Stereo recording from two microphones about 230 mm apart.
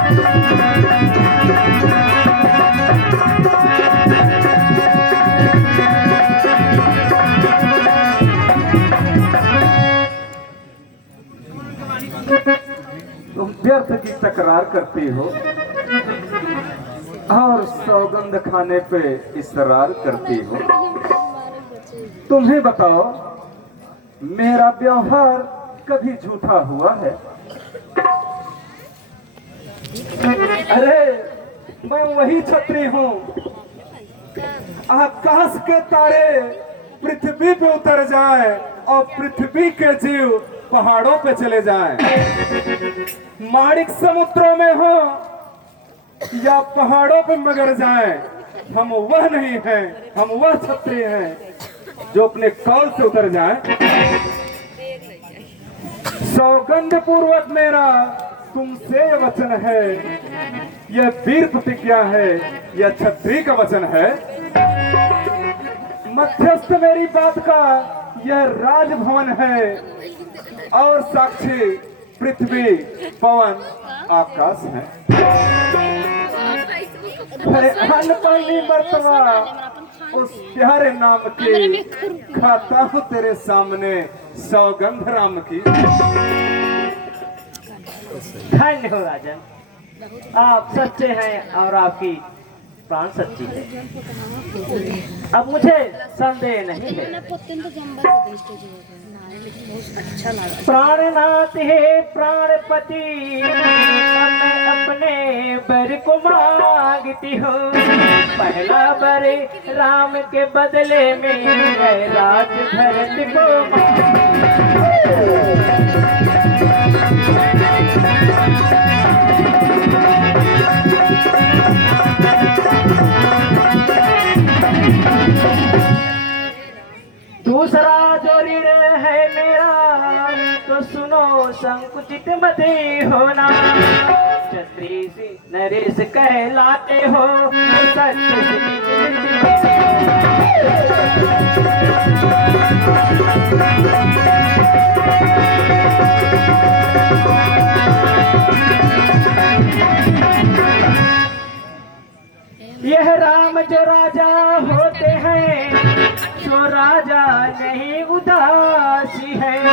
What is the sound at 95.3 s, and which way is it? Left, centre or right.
Music, left.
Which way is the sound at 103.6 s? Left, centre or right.
Left.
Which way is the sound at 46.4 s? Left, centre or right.
Left.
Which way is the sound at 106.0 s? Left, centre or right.
Left.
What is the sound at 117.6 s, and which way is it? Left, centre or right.
Tabla, left.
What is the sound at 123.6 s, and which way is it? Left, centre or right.
Music, left.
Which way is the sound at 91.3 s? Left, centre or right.
Left.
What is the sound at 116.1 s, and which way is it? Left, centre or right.
Tabla, left.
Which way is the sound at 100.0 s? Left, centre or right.
Right.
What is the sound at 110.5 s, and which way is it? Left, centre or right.
Music, left.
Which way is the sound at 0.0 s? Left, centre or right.
Left.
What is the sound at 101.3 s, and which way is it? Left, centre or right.
Music, left.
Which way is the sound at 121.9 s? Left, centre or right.
Left.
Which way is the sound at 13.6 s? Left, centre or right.
Left.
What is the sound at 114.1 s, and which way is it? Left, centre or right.
Music, left.